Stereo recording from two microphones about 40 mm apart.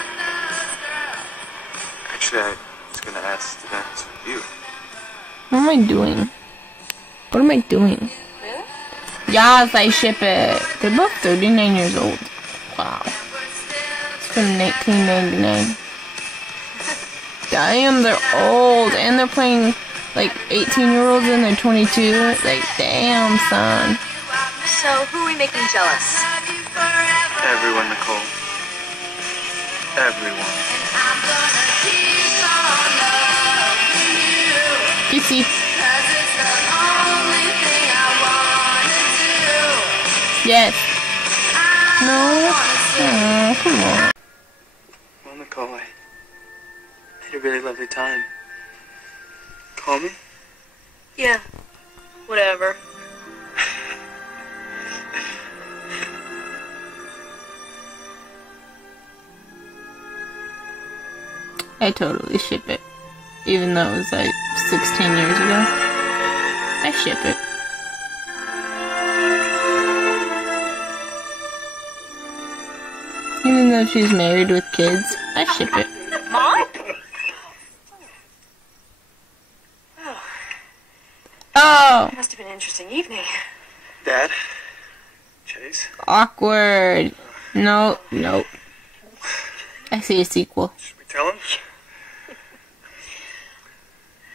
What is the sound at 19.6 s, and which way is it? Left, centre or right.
Speech, centre.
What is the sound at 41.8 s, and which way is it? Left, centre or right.
Music, right.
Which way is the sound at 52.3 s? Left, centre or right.
Centre.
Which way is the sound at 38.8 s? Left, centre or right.
Left.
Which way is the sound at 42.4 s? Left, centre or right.
Right.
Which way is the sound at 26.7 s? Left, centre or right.
Left.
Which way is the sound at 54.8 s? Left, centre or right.
Right.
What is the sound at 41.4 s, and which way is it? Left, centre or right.
Music, right.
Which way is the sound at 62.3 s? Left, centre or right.
Centre.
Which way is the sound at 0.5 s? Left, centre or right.
Left.